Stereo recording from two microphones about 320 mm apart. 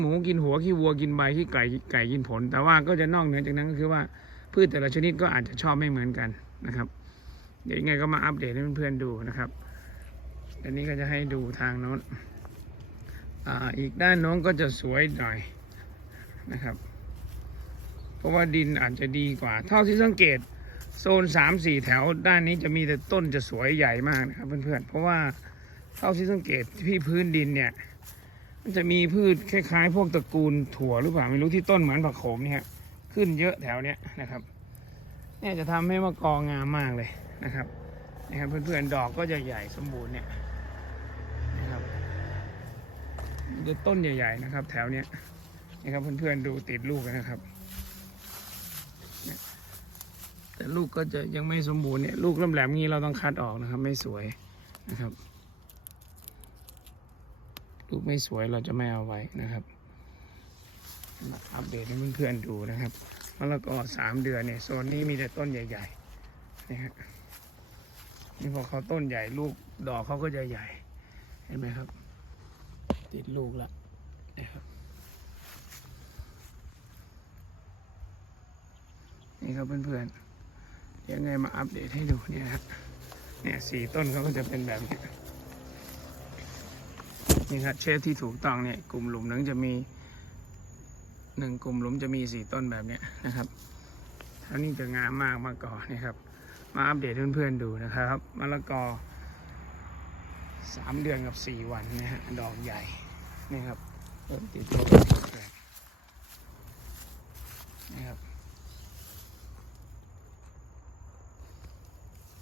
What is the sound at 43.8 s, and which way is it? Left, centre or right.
Speech, centre.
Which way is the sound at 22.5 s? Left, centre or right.
Centre.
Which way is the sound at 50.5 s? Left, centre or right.
Centre.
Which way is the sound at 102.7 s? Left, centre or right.
Centre.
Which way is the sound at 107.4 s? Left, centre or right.
Centre.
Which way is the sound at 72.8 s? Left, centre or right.
Centre.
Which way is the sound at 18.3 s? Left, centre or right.
Centre.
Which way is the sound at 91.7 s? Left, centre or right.
Centre.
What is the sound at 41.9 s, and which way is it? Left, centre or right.
Vehicle, centre.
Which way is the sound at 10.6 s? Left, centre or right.
Centre.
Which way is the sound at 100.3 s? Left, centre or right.
Right.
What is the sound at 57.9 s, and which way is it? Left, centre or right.
Speech, centre.